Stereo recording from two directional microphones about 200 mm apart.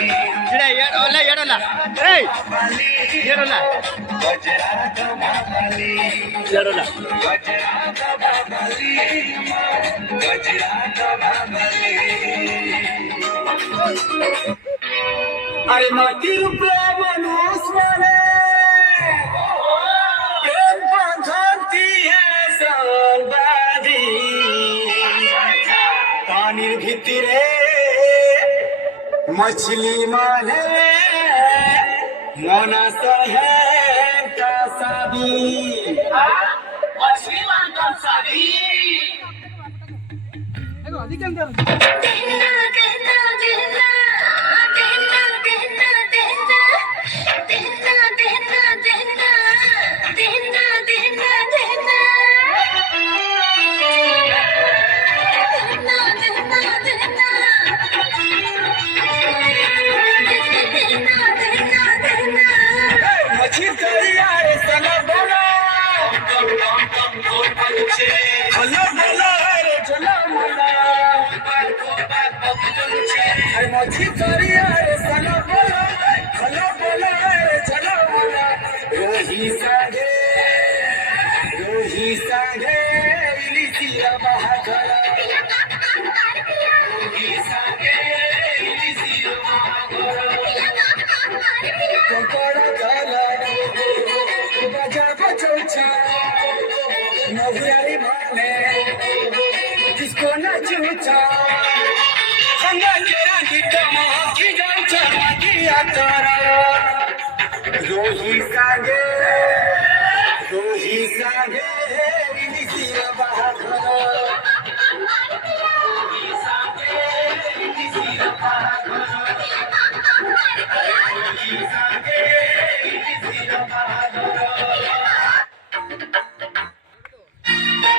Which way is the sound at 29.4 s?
15° left (ahead or behind).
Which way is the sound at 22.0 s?
30° left (ahead or behind).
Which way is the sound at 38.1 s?
40° left (ahead or behind).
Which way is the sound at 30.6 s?
35° left (ahead or behind).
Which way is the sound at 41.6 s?
60° left (ahead or behind).